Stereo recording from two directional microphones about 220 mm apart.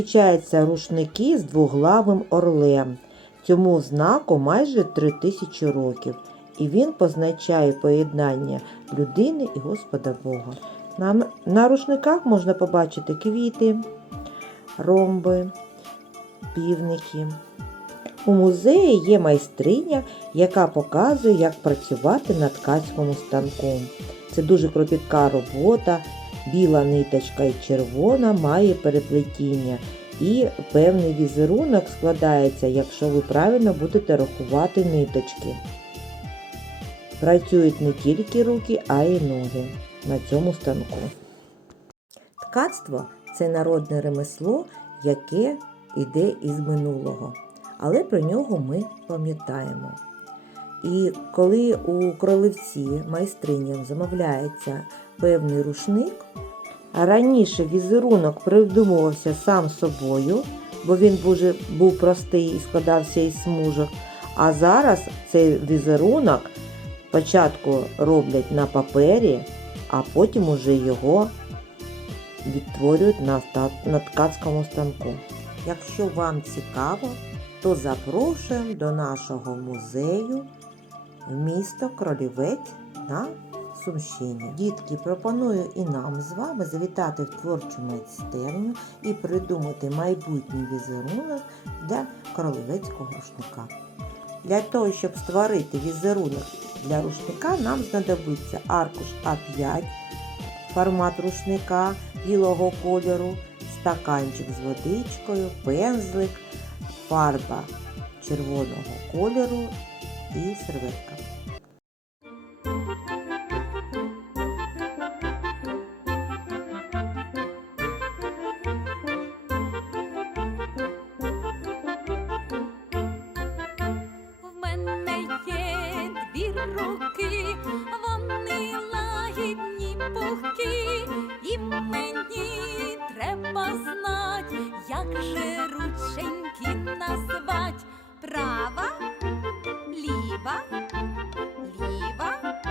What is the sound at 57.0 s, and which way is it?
Speech, 25° right (ahead or behind).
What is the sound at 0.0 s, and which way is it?
Speech, 20° right (ahead or behind).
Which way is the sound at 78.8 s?
10° right (ahead or behind).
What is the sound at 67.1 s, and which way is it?
Speech, 20° right (ahead or behind).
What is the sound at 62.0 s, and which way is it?
Speech, 25° right (ahead or behind).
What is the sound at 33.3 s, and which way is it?
Speech, 25° right (ahead or behind).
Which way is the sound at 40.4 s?
20° right (ahead or behind).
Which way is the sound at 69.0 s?
25° right (ahead or behind).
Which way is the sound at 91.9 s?
15° right (ahead or behind).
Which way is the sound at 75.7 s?
10° right (ahead or behind).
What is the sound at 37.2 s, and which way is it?
Speech, 15° right (ahead or behind).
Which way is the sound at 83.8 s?
10° right (ahead or behind).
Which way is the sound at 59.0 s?
25° right (ahead or behind).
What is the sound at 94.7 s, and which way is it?
Speech, 10° right (ahead or behind).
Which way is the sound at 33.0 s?
Centre (ahead or behind).